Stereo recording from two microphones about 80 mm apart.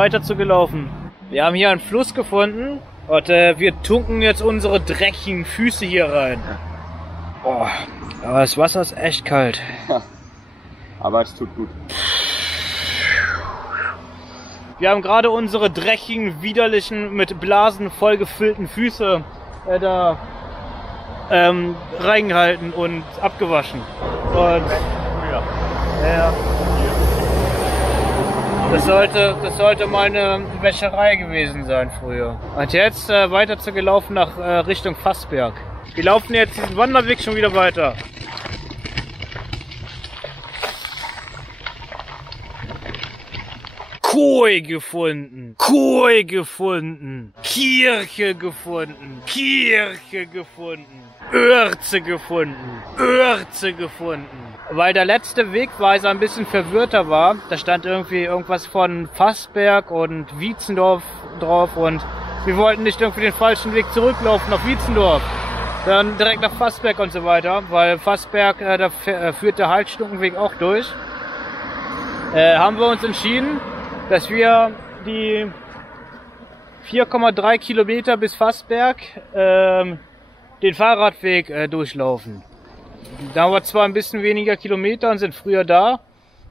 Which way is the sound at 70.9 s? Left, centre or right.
Right.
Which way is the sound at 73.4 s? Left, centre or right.
Left.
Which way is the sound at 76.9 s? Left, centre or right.
Centre.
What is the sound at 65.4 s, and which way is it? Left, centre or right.
Vehicle, centre.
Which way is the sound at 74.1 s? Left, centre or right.
Centre.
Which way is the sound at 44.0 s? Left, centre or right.
Centre.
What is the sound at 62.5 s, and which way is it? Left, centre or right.
Speech, centre.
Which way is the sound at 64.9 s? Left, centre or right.
Centre.